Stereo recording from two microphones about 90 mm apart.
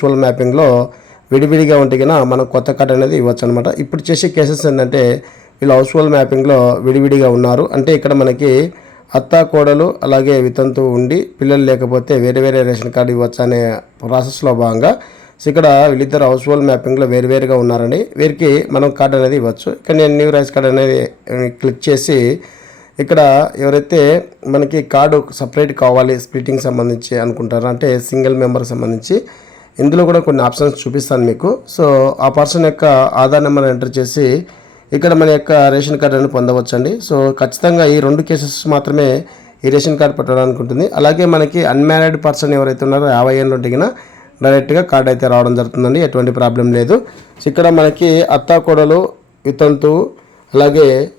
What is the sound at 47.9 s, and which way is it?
Speech, 75° left (ahead or behind).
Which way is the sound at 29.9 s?
45° left (ahead or behind).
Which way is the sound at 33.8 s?
60° left (ahead or behind).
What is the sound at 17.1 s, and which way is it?
Speech, 60° left (ahead or behind).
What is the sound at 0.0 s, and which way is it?
A man's voice, 55° left (ahead or behind).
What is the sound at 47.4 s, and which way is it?
A man's voice, 70° left (ahead or behind).